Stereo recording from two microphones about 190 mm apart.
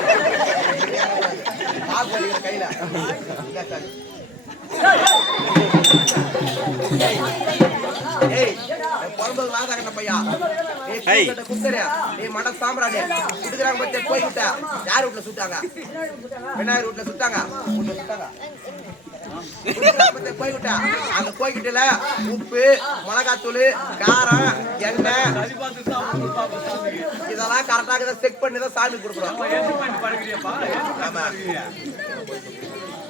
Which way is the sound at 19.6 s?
35° right (ahead or behind).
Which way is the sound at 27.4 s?
5° left (ahead or behind).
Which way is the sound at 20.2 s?
10° left (ahead or behind).